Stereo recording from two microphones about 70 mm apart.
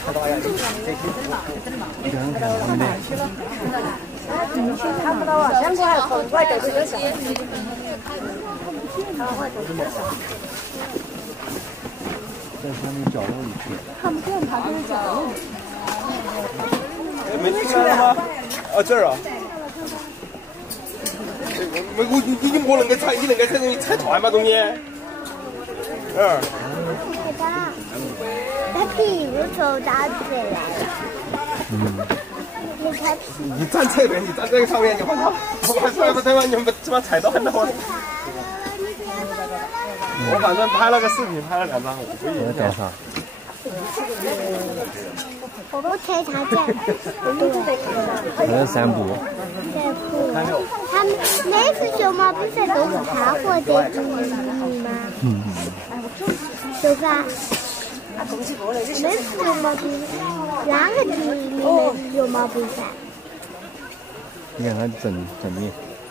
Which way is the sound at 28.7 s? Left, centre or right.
Right.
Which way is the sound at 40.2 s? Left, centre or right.
Left.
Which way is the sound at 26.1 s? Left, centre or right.
Left.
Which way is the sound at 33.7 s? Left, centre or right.
Left.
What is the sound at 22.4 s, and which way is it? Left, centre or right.
Speech, left.